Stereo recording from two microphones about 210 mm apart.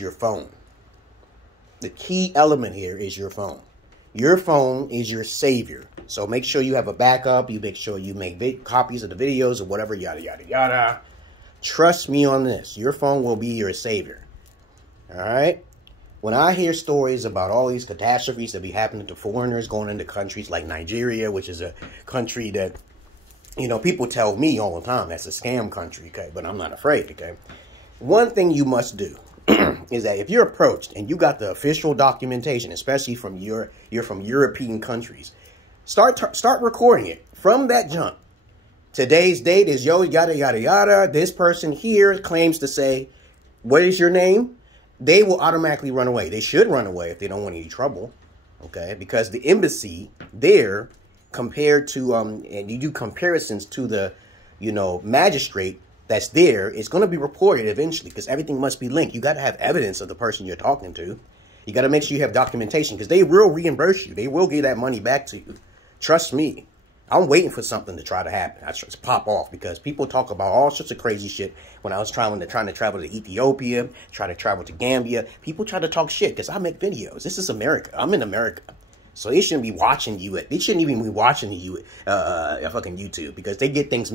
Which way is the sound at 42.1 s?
15° right (ahead or behind).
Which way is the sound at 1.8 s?
15° right (ahead or behind).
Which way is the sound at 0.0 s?
15° right (ahead or behind).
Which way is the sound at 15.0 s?
15° right (ahead or behind).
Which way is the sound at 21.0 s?
10° right (ahead or behind).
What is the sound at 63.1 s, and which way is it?
Speech, 15° right (ahead or behind).